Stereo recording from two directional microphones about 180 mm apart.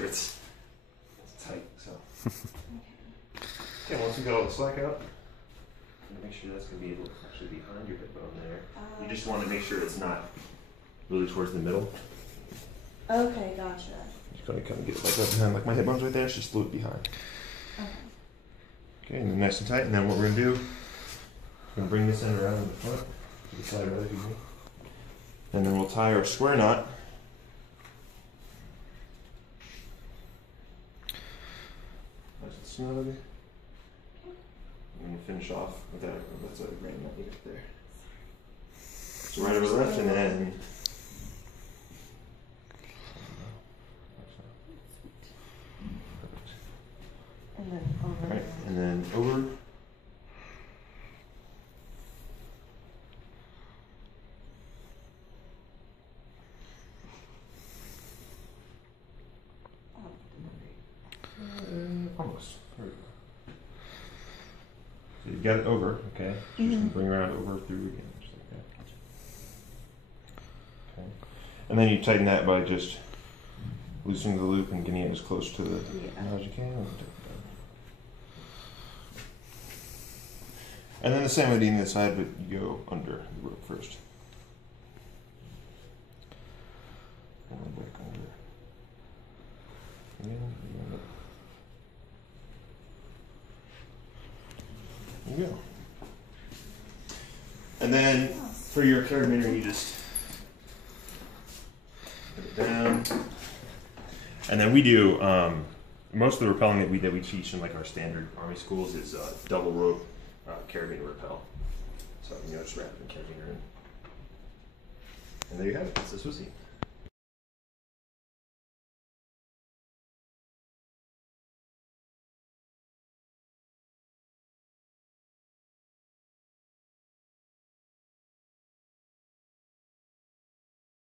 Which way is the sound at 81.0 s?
35° right (ahead or behind).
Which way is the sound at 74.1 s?
35° right (ahead or behind).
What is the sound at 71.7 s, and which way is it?
Speech, 35° right (ahead or behind).